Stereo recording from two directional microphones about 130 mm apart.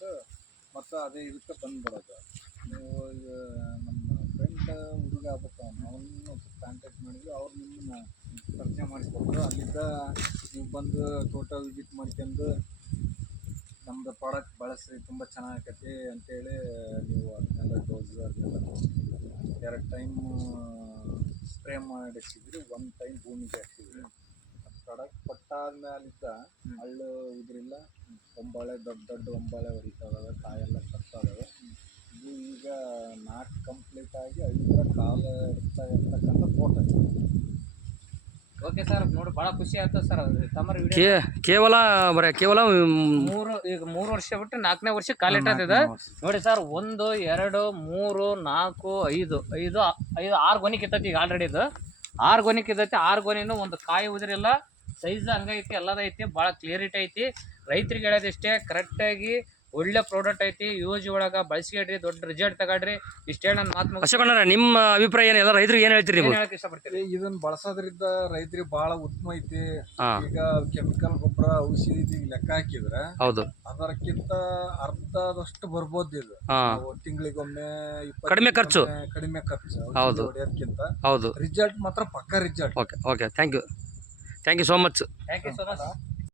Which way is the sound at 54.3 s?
5° right (ahead or behind).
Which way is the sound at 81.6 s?
15° left (ahead or behind).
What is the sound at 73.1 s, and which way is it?
Speech, 15° right (ahead or behind).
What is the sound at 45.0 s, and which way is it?
Speech, centre (ahead or behind).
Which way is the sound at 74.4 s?
15° left (ahead or behind).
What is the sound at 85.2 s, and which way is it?
Speech, 20° left (ahead or behind).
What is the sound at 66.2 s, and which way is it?
Speech, 15° left (ahead or behind).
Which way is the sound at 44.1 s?
Centre (ahead or behind).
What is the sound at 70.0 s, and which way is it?
Speech, 15° right (ahead or behind).